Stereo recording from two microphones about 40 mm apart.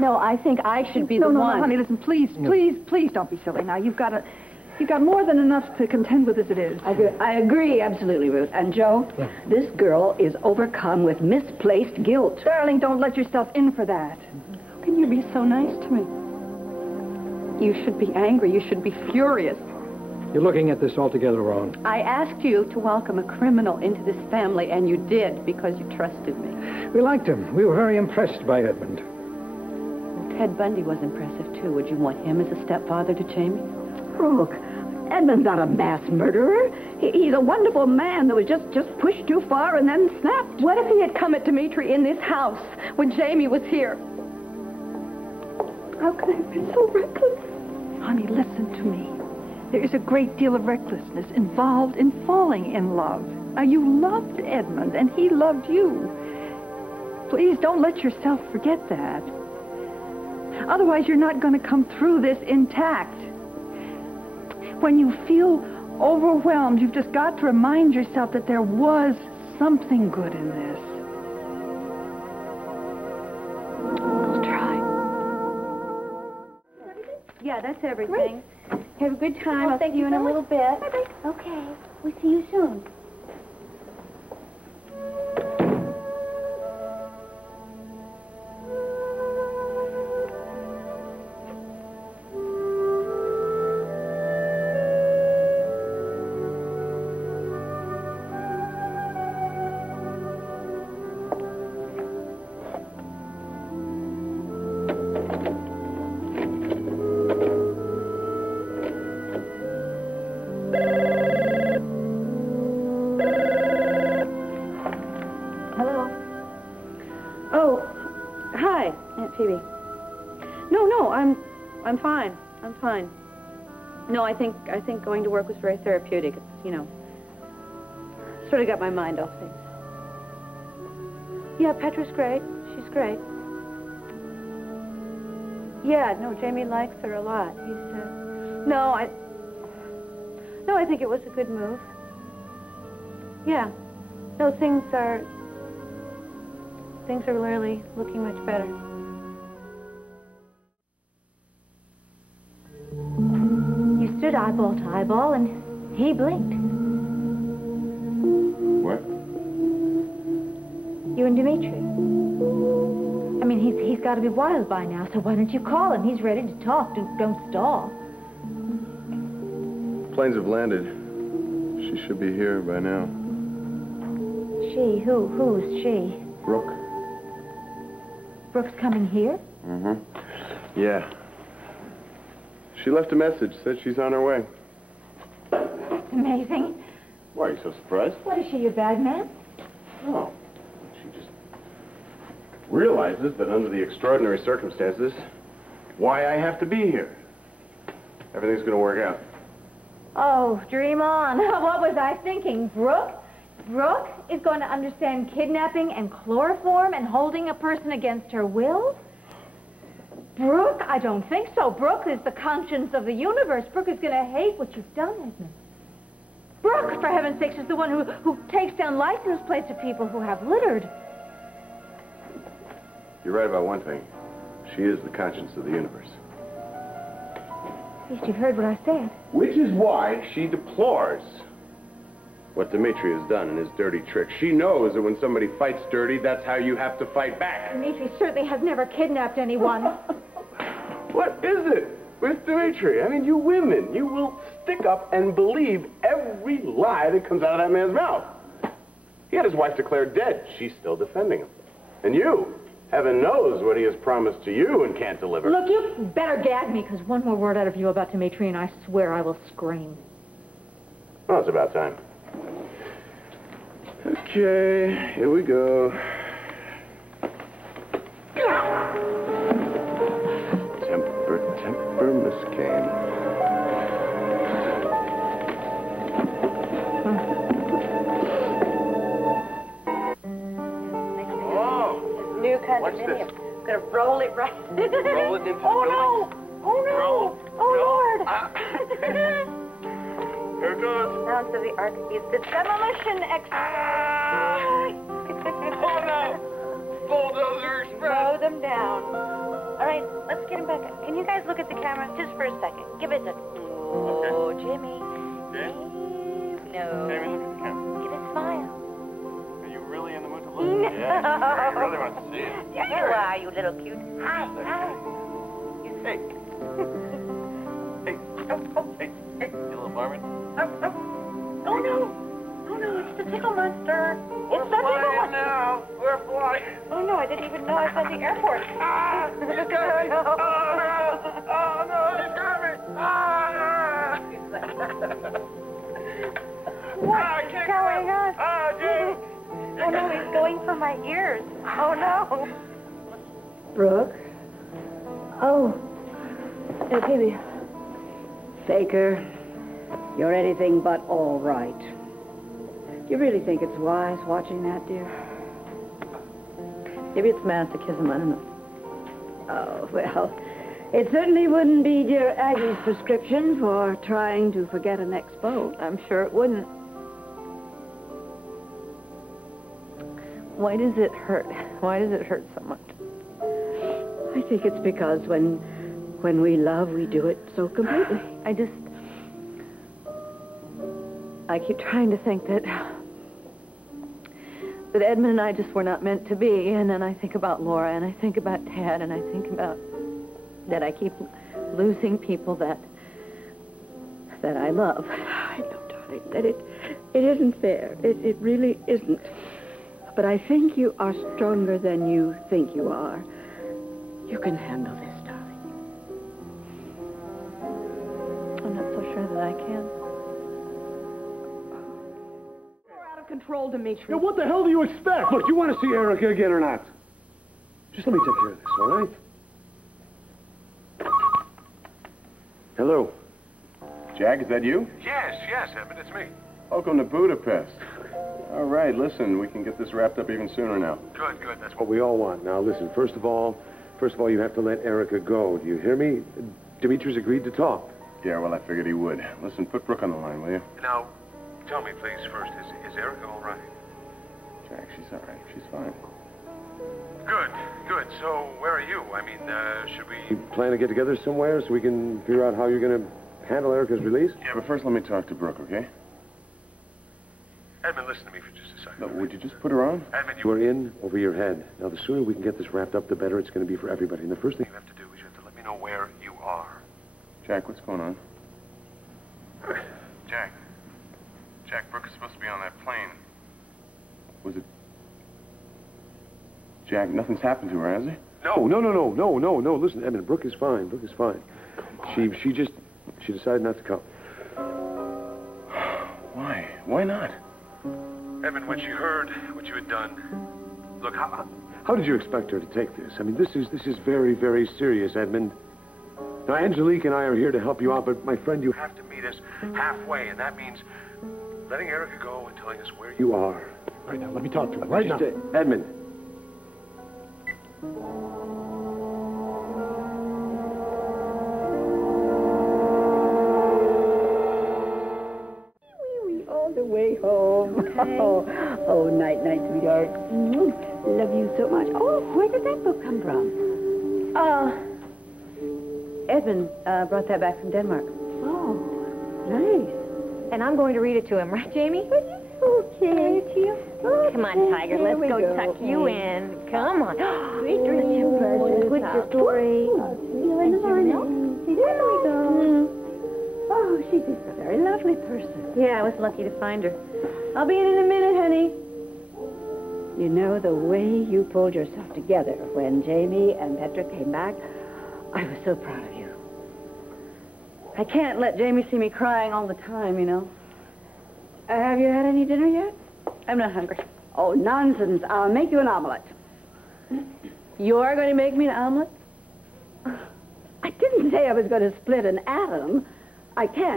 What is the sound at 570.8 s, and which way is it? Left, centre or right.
Speech, right.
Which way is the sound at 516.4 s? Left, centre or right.
Right.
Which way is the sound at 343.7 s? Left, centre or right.
Right.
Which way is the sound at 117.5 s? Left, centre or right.
Right.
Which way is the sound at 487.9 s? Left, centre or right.
Right.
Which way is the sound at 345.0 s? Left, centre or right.
Right.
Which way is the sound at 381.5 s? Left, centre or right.
Right.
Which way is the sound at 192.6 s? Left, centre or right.
Right.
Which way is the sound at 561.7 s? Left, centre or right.
Right.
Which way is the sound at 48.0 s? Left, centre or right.
Right.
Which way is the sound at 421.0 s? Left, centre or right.
Right.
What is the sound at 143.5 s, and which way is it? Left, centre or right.
Music, right.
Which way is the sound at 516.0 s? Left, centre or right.
Right.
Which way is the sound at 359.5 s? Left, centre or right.
Right.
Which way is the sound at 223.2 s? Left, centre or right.
Right.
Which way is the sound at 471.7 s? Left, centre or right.
Right.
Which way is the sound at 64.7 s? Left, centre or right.
Right.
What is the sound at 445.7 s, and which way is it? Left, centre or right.
Speech, right.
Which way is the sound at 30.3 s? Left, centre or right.
Right.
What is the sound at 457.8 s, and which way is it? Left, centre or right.
A man's voice, right.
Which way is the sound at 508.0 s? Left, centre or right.
Right.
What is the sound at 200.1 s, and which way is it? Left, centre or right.
A man's voice, right.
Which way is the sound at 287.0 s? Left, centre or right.
Right.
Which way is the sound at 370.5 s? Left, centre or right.
Right.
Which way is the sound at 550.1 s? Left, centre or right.
Right.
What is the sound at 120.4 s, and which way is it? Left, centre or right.
Music, right.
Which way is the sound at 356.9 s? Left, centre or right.
Right.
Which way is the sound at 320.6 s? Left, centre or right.
Right.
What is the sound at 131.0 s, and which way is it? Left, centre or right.
Music, right.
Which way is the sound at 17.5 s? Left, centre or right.
Right.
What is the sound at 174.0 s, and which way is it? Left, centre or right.
Music, right.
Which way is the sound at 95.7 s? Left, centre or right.
Right.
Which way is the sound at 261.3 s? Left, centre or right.
Right.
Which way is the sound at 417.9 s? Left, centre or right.
Right.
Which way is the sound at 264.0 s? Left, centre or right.
Right.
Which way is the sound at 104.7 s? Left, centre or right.
Right.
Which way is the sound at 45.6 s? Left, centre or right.
Right.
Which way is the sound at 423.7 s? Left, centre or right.
Right.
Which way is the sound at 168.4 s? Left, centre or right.
Right.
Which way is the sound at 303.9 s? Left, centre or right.
Right.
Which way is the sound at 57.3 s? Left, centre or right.
Right.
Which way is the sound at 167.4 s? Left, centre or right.
Right.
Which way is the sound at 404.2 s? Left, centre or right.
Right.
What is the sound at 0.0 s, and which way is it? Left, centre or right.
A woman's voice, right.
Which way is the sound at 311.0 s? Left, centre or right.
Right.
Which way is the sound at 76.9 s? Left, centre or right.
Right.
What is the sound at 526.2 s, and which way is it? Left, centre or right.
A woman's voice, right.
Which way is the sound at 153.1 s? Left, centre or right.
Right.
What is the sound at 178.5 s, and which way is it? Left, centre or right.
Speech, right.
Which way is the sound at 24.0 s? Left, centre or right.
Right.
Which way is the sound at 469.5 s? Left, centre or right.
Right.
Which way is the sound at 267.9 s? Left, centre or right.
Right.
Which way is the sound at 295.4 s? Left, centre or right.
Right.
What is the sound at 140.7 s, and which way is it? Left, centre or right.
A woman's voice, right.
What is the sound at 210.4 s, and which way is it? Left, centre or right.
A man's voice, right.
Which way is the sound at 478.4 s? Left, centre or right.
Right.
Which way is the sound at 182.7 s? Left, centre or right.
Right.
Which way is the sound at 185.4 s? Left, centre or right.
Right.